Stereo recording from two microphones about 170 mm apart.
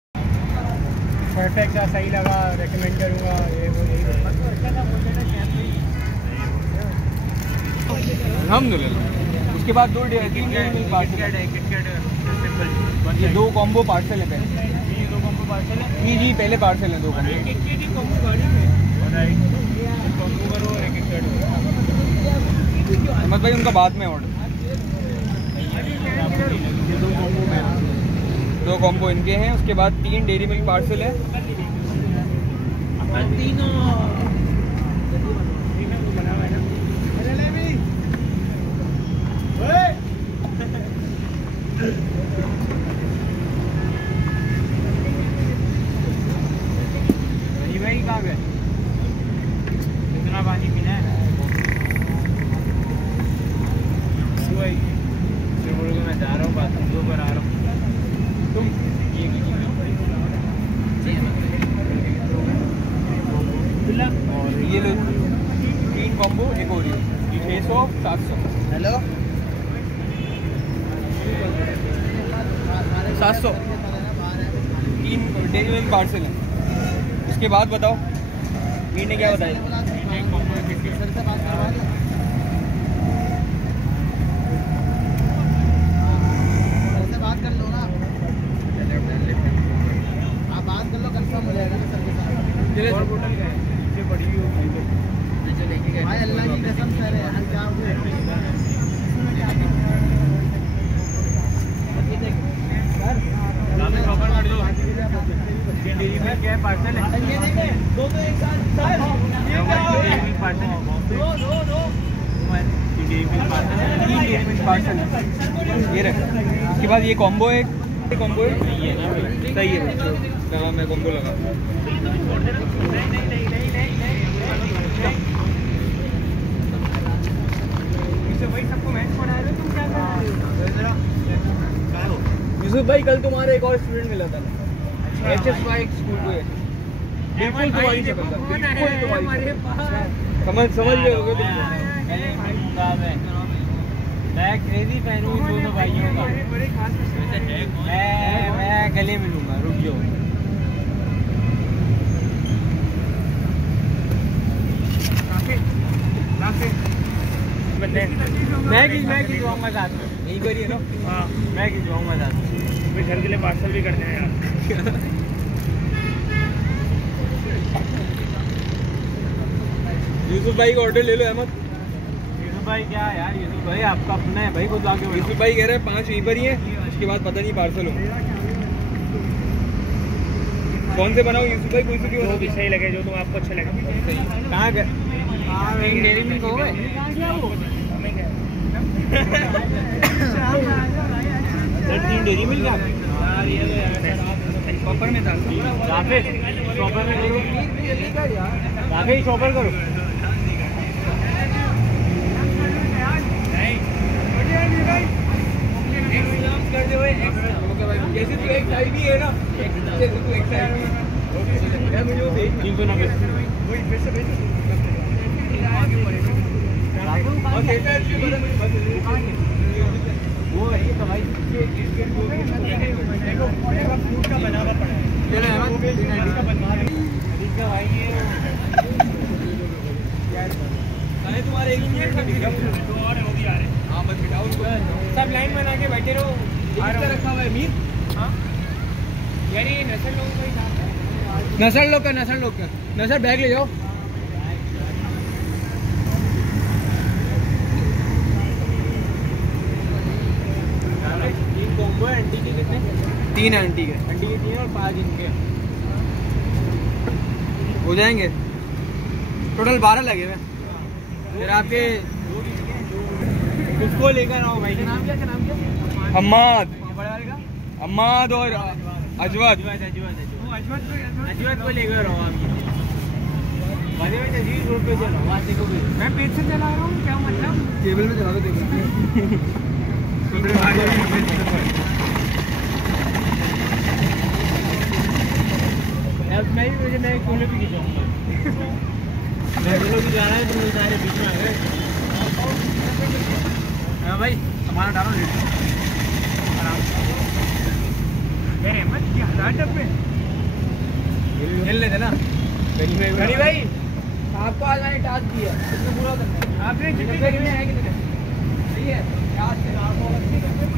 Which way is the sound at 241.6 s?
70° left (ahead or behind).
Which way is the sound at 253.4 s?
60° left (ahead or behind).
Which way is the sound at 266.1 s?
60° left (ahead or behind).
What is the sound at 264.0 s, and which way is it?
Speech, 35° right (ahead or behind).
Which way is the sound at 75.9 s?
40° right (ahead or behind).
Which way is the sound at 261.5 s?
75° left (ahead or behind).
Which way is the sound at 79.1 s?
45° right (ahead or behind).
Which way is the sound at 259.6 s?
55° left (ahead or behind).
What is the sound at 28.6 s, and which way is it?
Speech, 35° right (ahead or behind).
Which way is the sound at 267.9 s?
60° left (ahead or behind).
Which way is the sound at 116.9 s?
45° right (ahead or behind).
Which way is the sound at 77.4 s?
35° right (ahead or behind).